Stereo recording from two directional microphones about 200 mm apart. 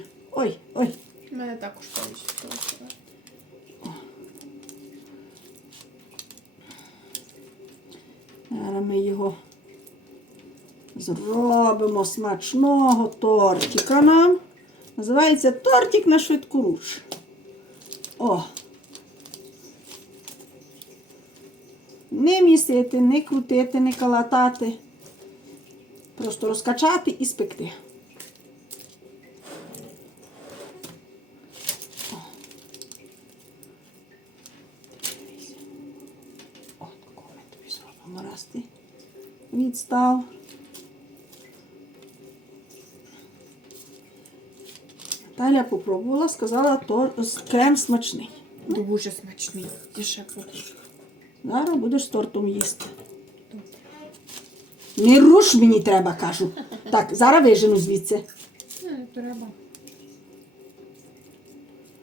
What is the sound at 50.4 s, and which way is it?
Speech, 40° right (ahead or behind).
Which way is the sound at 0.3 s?
25° left (ahead or behind).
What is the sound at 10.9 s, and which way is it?
Speech, 25° left (ahead or behind).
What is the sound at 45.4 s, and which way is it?
Speech, 25° left (ahead or behind).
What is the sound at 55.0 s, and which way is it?
Speech, 15° left (ahead or behind).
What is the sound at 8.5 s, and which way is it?
Speech, 25° left (ahead or behind).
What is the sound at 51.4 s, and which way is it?
Speech, 25° left (ahead or behind).